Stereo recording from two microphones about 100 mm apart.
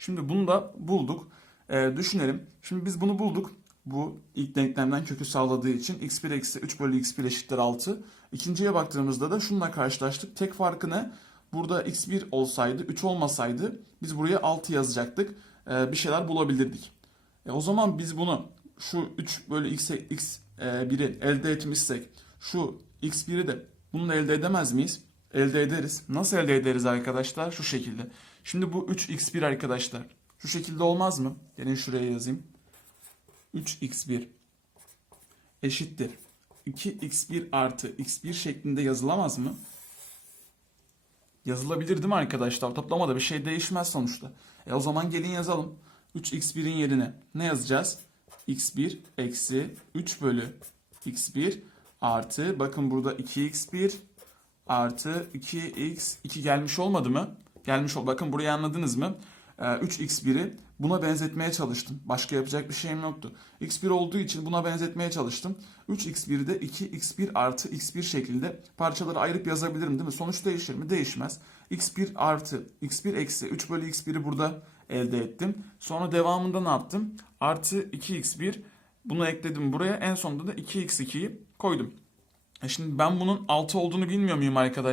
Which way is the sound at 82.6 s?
Centre (ahead or behind).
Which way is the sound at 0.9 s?
30° right (ahead or behind).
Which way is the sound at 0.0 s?
20° right (ahead or behind).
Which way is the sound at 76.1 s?
Centre (ahead or behind).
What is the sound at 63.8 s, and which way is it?
A man's voice, 45° right (ahead or behind).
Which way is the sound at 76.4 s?
15° left (ahead or behind).